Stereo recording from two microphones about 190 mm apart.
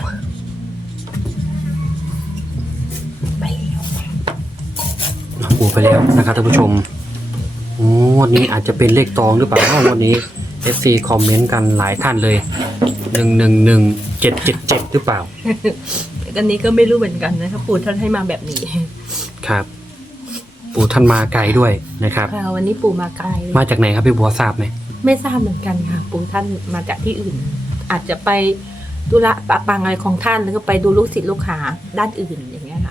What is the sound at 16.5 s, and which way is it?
Speech, 5° right (ahead or behind).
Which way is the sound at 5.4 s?
10° right (ahead or behind).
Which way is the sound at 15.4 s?
5° right (ahead or behind).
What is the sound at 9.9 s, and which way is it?
Speech, 20° right (ahead or behind).